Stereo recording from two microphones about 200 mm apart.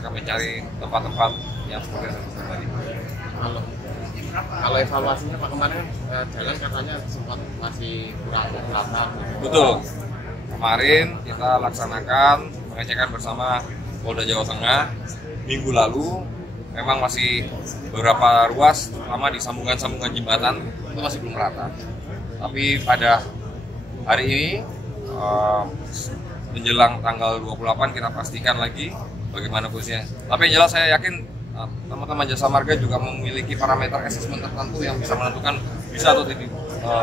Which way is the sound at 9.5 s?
Centre (ahead or behind).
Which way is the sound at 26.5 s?
Centre (ahead or behind).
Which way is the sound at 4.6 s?
25° left (ahead or behind).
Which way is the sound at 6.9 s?
25° left (ahead or behind).